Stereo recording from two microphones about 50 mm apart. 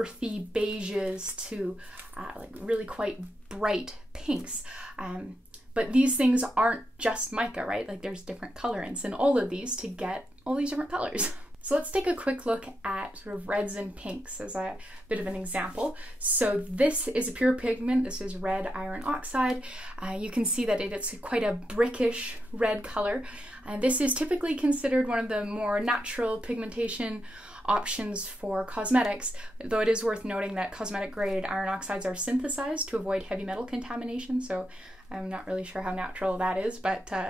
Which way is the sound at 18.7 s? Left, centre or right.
Right.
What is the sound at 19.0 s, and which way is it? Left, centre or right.
A woman's voice, right.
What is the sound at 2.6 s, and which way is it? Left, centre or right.
A woman's voice, right.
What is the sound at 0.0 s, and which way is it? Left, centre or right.
Speech, centre.